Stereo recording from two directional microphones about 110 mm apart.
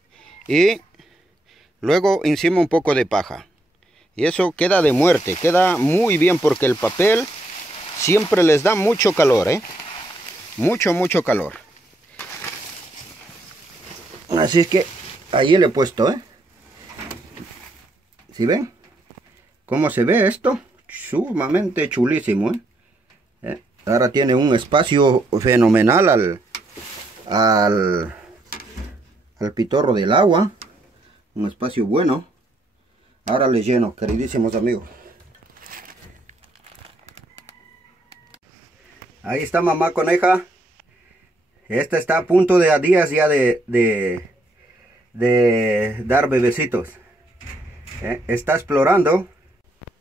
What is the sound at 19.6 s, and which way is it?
Speech, 15° right (ahead or behind).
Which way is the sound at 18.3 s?
35° right (ahead or behind).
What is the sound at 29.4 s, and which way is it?
Speech, 35° right (ahead or behind).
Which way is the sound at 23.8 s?
30° right (ahead or behind).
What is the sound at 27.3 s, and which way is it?
Speech, 35° right (ahead or behind).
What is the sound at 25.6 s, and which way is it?
Speech, 20° right (ahead or behind).